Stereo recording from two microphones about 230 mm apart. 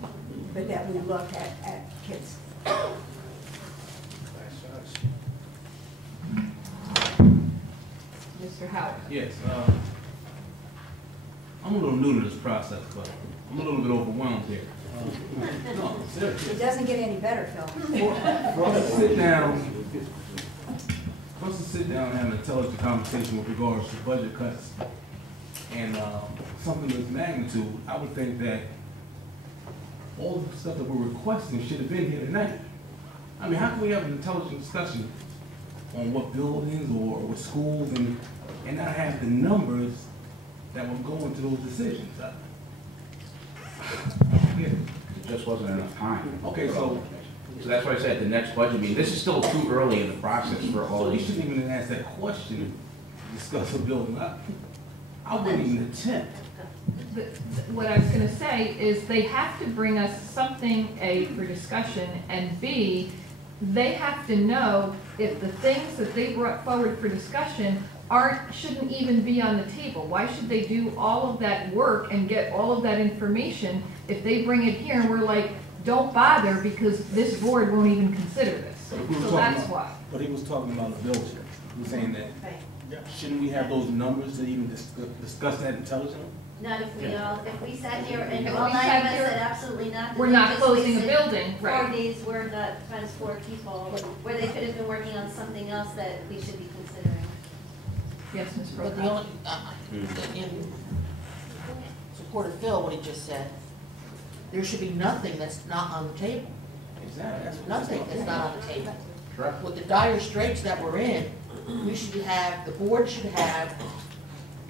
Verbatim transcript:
but that we look at, at kids. Mister Howard. Yes. Uh, I'm a little new to this process, but I'm a little bit overwhelmed here. Uh, no, seriously. It doesn't get any better, Phil. For, for us to sit down, for us to sit down and have an intelligent conversation with regards to budget cuts and um, something of this magnitude, I would think that all the stuff that we're requesting should have been here tonight. I mean, how can we have an intelligent discussion on what buildings or what schools and, and not have the numbers that will go into those decisions? I, yeah. It just wasn't enough time. Okay, so, so that's why I said the next budget meeting. This is still too early in the process for all of these. You shouldn't even ask that question to discuss a building. I, I wouldn't even attempt. But what I was going to say is they have to bring us something, A, for discussion, and B, they have to know if the things that they brought forward for discussion aren't, shouldn't even be on the table. Why should they do all of that work and get all of that information if they bring it here and we're like, don't bother because this board won't even consider this. So that's why. But he was talking about the building. He was saying that, shouldn't we have those numbers to even dis discuss that intelligently? Not if we yeah. all, if we sat here and if all nine of us said absolutely not. We're not closing a building, right? Four days were not times four people, where they could have been working on something else that we should be considering. Yes, Miz But the only, uh, in support of Phil, what he just said, there should be nothing that's not on the table. Exactly. That's nothing that's not on the table. Sure. With the dire straits that we're in, we should have, the board should have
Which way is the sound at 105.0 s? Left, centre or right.
Centre.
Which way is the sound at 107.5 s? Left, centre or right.
Centre.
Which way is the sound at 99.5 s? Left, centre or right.
Centre.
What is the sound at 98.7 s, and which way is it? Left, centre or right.
Speech, centre.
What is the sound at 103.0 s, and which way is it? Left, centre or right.
Speech, centre.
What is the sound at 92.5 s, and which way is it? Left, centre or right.
Speech, centre.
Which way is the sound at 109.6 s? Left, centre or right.
Centre.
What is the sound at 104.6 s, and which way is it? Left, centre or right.
Speech, centre.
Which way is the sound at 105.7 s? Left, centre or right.
Centre.